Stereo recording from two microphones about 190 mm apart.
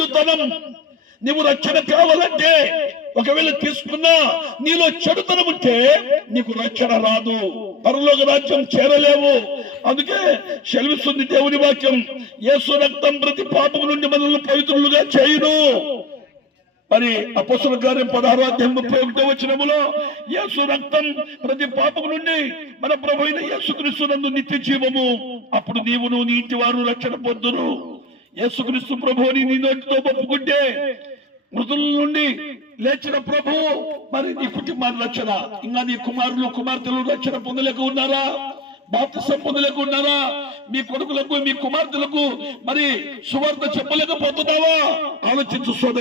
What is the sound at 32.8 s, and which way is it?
A man's voice, 55° right (ahead or behind).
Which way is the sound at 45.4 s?
45° right (ahead or behind).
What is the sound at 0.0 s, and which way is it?
A man's voice, 40° right (ahead or behind).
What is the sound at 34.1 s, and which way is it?
A man's voice, 30° right (ahead or behind).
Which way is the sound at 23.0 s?
40° right (ahead or behind).